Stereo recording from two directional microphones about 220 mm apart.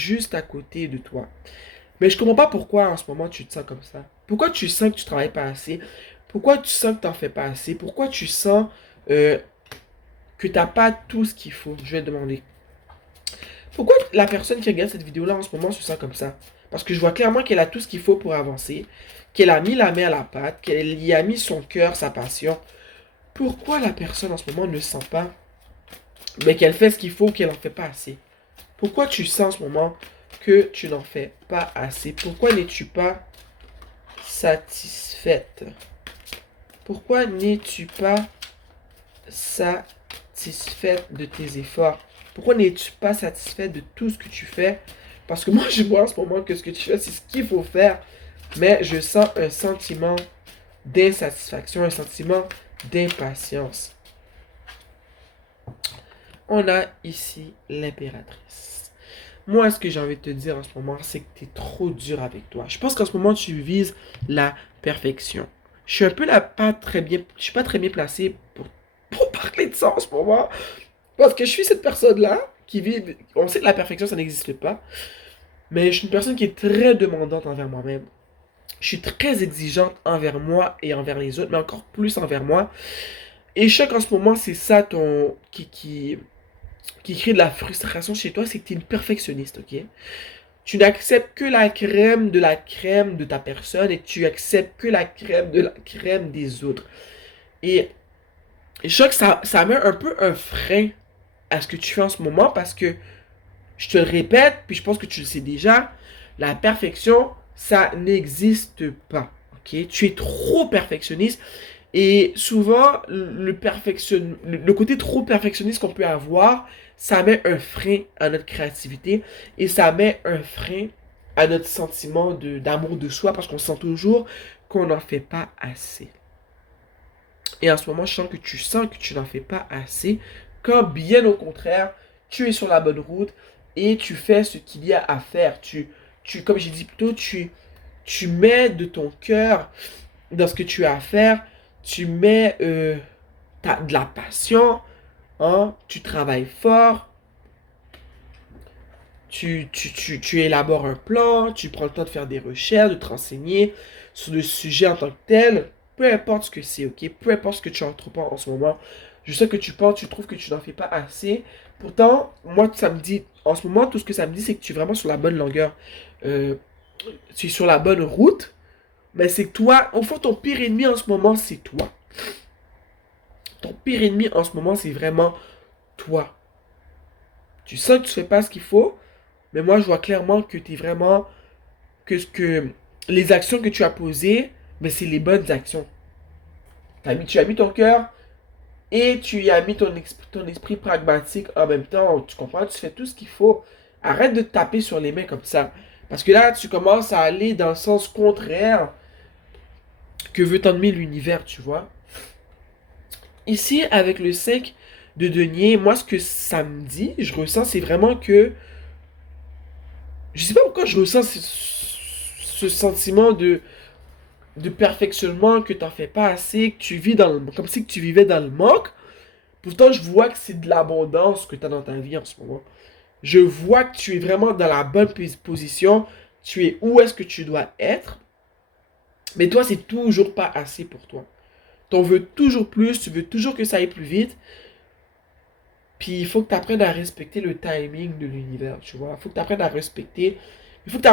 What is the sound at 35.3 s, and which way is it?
Speech, 40° left (ahead or behind).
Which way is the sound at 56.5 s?
40° left (ahead or behind).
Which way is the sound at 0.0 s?
45° left (ahead or behind).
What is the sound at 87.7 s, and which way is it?
Speech, 45° left (ahead or behind).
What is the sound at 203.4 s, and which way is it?
Speech, 45° left (ahead or behind).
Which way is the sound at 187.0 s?
45° left (ahead or behind).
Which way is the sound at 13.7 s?
40° left (ahead or behind).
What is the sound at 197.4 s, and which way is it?
Speech, 35° left (ahead or behind).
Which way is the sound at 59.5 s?
40° left (ahead or behind).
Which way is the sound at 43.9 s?
40° left (ahead or behind).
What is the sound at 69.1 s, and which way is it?
Speech, 40° left (ahead or behind).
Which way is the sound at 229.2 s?
35° left (ahead or behind).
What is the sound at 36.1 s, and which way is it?
Shuffling cards, 35° left (ahead or behind).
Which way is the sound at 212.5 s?
30° left (ahead or behind).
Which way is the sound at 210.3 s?
45° left (ahead or behind).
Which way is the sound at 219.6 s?
45° left (ahead or behind).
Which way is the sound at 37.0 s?
40° left (ahead or behind).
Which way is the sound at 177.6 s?
45° left (ahead or behind).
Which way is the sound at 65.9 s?
40° left (ahead or behind).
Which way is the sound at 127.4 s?
45° left (ahead or behind).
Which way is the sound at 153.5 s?
30° left (ahead or behind).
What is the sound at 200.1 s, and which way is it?
Speech, 40° left (ahead or behind).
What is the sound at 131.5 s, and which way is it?
Speech, 45° left (ahead or behind).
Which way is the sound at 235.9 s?
35° left (ahead or behind).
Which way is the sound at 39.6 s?
40° left (ahead or behind).